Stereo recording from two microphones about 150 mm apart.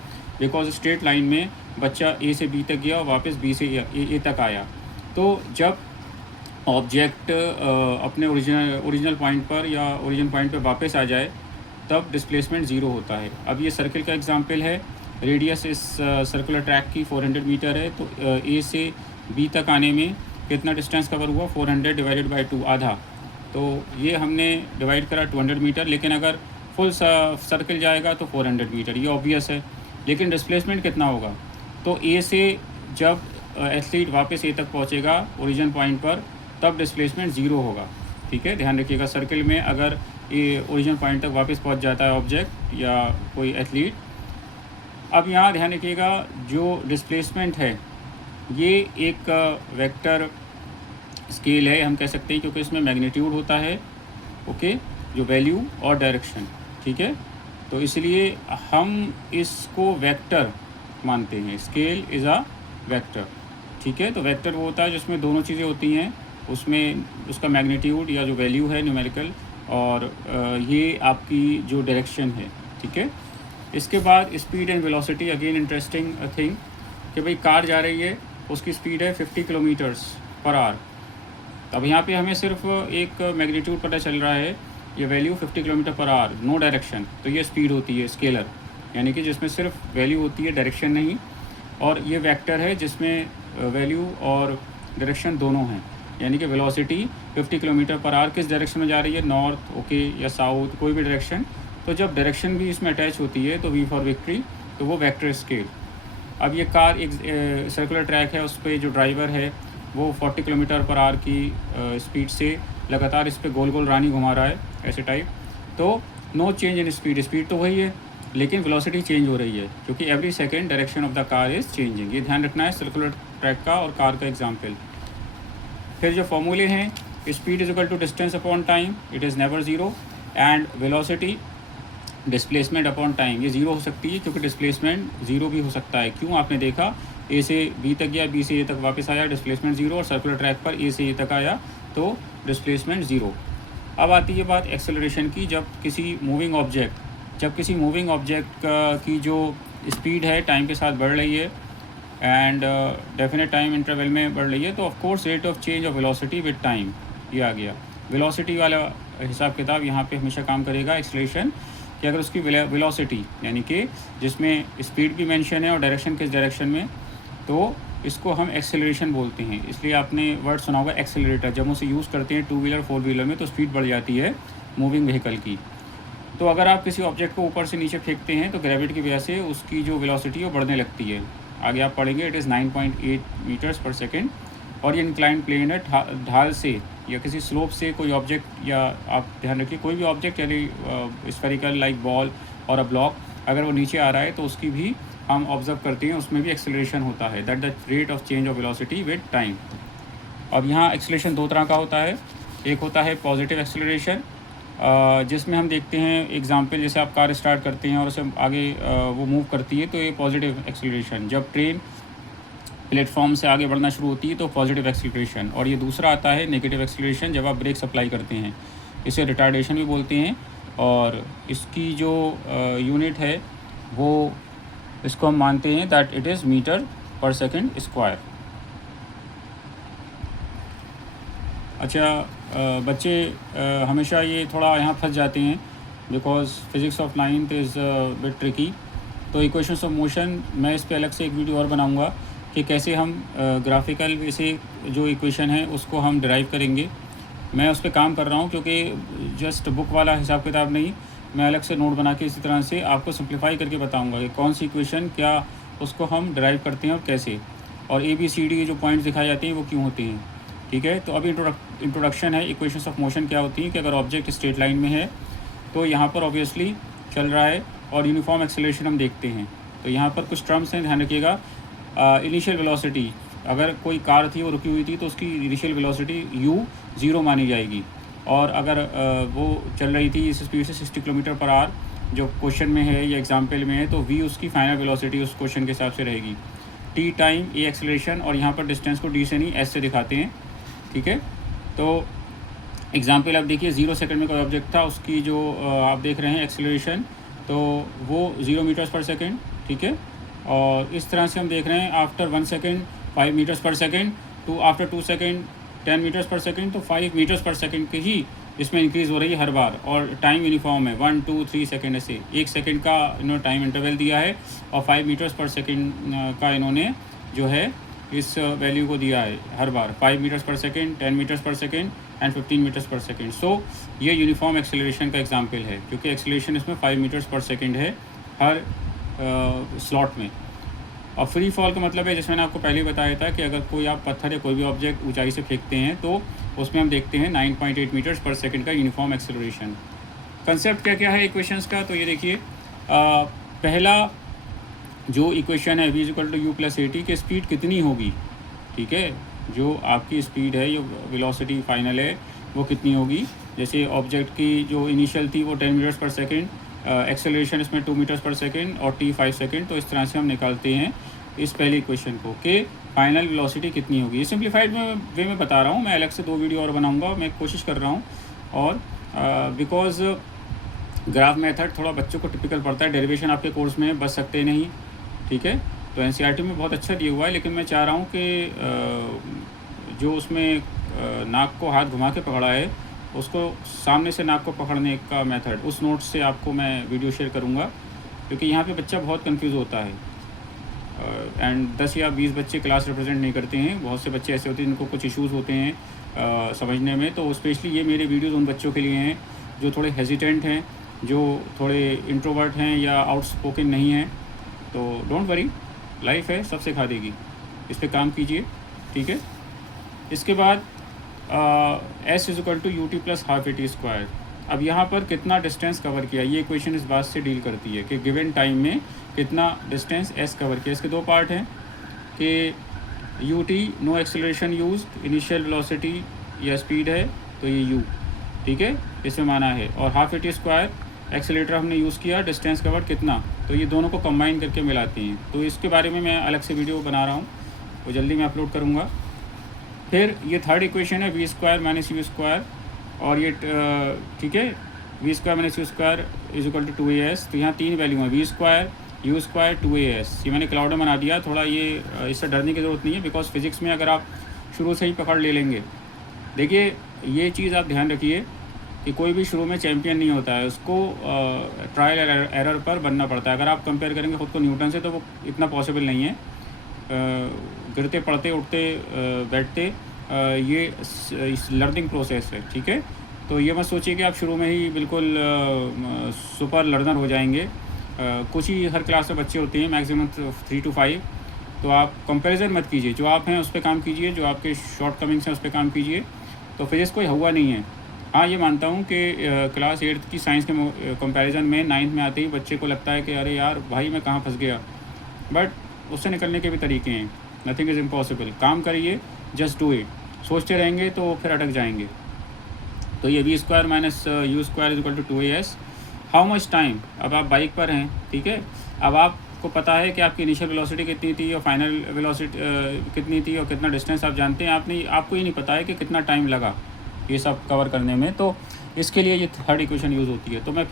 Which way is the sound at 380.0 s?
55° left (ahead or behind).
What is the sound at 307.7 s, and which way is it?
Speech, 55° left (ahead or behind).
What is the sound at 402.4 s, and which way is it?
Speech, 60° left (ahead or behind).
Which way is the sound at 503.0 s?
55° left (ahead or behind).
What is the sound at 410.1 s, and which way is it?
Speech, 55° left (ahead or behind).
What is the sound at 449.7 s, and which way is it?
Speech, 55° left (ahead or behind).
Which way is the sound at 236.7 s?
45° left (ahead or behind).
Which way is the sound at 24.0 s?
60° left (ahead or behind).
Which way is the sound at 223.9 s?
25° left (ahead or behind).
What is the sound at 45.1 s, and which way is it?
Speech, 55° left (ahead or behind).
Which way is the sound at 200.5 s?
45° left (ahead or behind).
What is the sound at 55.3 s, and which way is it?
Speech, 55° left (ahead or behind).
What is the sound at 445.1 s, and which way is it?
Speech, 55° left (ahead or behind).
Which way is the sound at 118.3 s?
55° left (ahead or behind).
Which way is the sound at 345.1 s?
50° left (ahead or behind).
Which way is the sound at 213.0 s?
45° left (ahead or behind).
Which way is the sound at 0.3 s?
55° left (ahead or behind).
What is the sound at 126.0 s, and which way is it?
Speech, 55° left (ahead or behind).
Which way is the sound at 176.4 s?
50° left (ahead or behind).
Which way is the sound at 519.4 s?
45° left (ahead or behind).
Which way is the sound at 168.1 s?
50° left (ahead or behind).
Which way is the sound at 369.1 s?
60° left (ahead or behind).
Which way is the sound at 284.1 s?
50° left (ahead or behind).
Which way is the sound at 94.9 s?
55° left (ahead or behind).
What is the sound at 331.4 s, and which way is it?
Speech, 50° left (ahead or behind).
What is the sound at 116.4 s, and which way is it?
Speech, 55° left (ahead or behind).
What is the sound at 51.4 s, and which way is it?
Speech, 55° left (ahead or behind).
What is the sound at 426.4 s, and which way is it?
Speech, 60° left (ahead or behind).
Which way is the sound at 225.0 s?
10° left (ahead or behind).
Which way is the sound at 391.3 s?
60° left (ahead or behind).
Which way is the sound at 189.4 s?
50° left (ahead or behind).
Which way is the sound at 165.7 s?
50° left (ahead or behind).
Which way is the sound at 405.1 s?
60° left (ahead or behind).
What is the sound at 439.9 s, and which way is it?
Speech, 55° left (ahead or behind).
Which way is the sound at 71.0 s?
55° left (ahead or behind).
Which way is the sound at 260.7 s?
50° left (ahead or behind).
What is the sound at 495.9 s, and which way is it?
Speech, 55° left (ahead or behind).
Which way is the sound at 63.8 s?
55° left (ahead or behind).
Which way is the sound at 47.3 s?
55° left (ahead or behind).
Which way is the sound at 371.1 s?
60° left (ahead or behind).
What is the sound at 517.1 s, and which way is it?
Speech, 45° left (ahead or behind).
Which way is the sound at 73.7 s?
55° left (ahead or behind).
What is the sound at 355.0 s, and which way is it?
Speech, 55° left (ahead or behind).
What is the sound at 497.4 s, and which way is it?
Speech, 60° left (ahead or behind).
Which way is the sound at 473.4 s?
55° left (ahead or behind).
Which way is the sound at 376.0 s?
55° left (ahead or behind).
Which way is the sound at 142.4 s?
55° left (ahead or behind).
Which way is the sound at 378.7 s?
60° left (ahead or behind).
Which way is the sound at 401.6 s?
60° left (ahead or behind).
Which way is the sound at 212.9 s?
50° left (ahead or behind).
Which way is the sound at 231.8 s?
50° left (ahead or behind).